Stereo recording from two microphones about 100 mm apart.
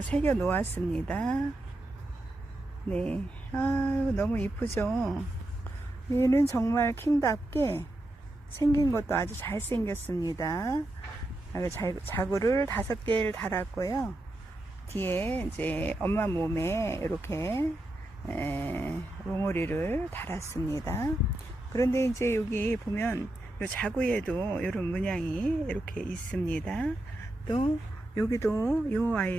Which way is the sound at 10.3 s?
35° left (ahead or behind).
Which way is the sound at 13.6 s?
35° left (ahead or behind).